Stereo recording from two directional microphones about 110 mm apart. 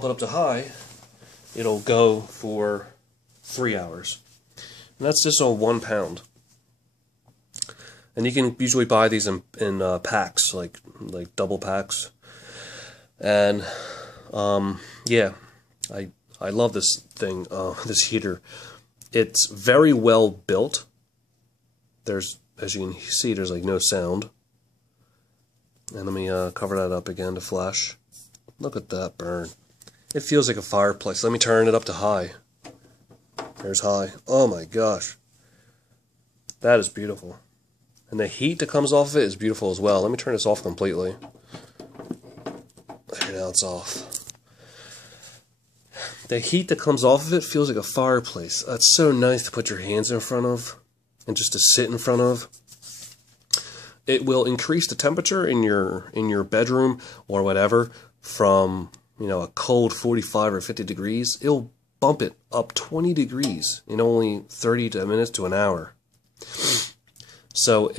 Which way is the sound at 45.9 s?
20° left (ahead or behind).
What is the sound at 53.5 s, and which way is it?
Speech, 25° left (ahead or behind).